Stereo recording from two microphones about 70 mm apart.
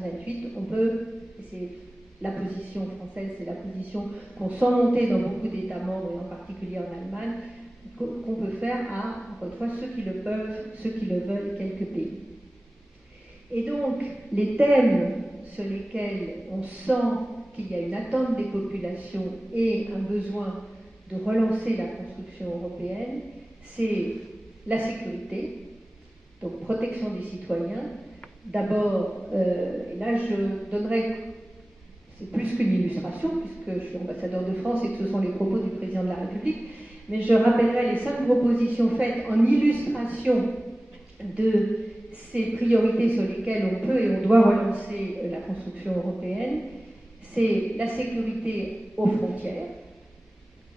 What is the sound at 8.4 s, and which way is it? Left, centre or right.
A woman's voice, centre.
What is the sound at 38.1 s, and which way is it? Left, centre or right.
Speech, centre.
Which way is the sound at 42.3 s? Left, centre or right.
Centre.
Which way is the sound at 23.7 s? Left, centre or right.
Centre.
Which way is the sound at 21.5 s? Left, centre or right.
Right.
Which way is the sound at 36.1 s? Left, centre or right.
Centre.